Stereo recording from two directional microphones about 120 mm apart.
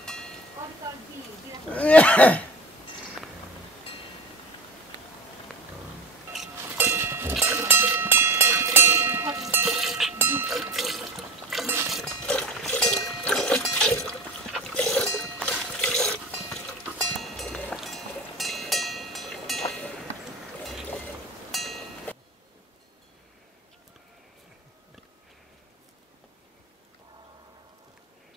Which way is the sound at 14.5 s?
Centre (ahead or behind).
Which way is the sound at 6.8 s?
20° right (ahead or behind).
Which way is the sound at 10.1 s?
20° right (ahead or behind).